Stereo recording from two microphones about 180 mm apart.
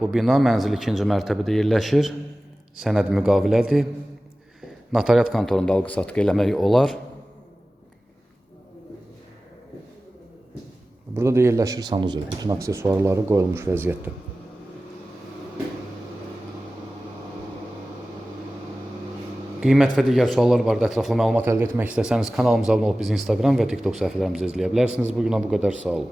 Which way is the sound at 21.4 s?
10° right (ahead or behind).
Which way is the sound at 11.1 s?
15° right (ahead or behind).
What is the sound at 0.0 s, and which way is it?
A man's voice, centre (ahead or behind).